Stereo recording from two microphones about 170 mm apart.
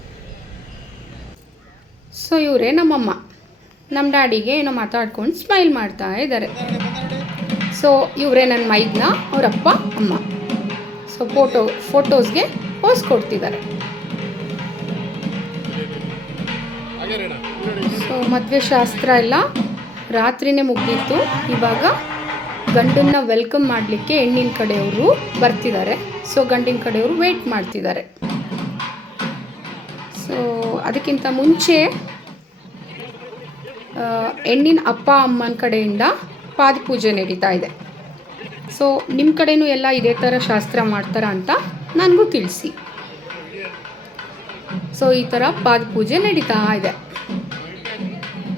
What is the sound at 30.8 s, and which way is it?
A woman's voice, 5° right (ahead or behind).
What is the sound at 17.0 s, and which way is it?
Speech, 85° right.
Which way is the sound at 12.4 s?
40° right (ahead or behind).